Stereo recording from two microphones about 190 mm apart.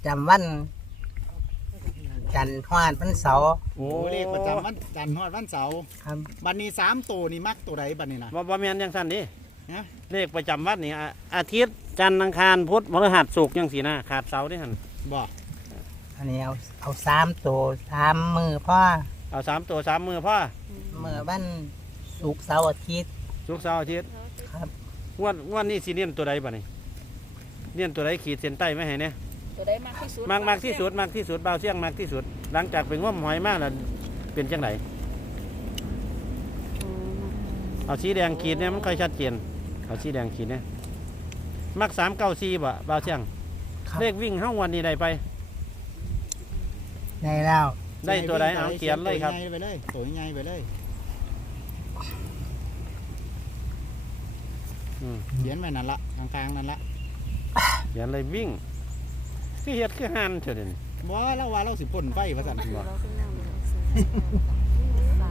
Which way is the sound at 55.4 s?
40° left (ahead or behind).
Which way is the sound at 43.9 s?
5° left (ahead or behind).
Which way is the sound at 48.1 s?
5° left (ahead or behind).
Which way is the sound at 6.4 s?
40° left (ahead or behind).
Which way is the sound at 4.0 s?
40° left (ahead or behind).